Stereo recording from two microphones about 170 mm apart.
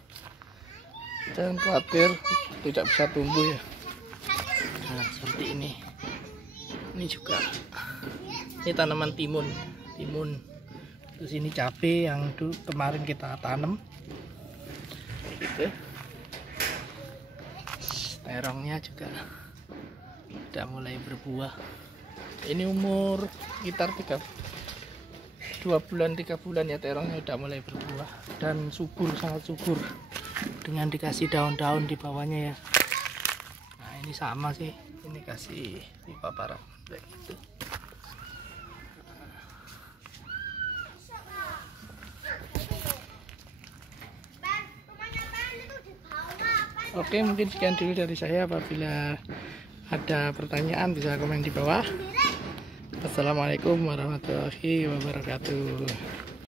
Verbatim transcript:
Dan khawatir tidak bisa tumbuh ya. Nah, seperti ini. Ini juga. Ini tanaman timun. Timun. Terus ini cabai yang dulu kemarin kita tanam. Gitu. Terongnya juga udah mulai berbuah. Ini umur sekitar tiga dua bulan tiga bulan ya, terongnya udah mulai berbuah dan subur, sangat subur dengan dikasih daun-daun di bawahnya ya. Nah ini sama sih, ini kasih pipa paraf kayak gitu. Oke, mungkin sekian dulu dari saya. Apabila ada pertanyaan bisa komen di bawah. Assalamualaikum warahmatullahi wabarakatuh.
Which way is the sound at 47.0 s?
Centre (ahead or behind).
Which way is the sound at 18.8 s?
Centre (ahead or behind).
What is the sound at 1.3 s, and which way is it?
Speech, centre (ahead or behind).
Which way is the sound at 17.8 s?
5° right (ahead or behind).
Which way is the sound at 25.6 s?
Centre (ahead or behind).